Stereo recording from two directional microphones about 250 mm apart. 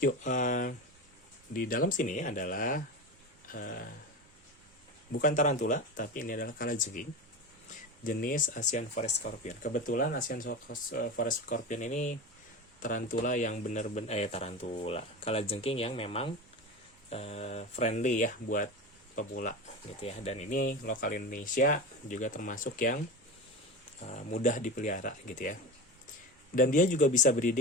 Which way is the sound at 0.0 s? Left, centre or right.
Left.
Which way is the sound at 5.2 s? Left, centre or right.
Left.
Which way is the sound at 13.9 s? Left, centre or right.
Left.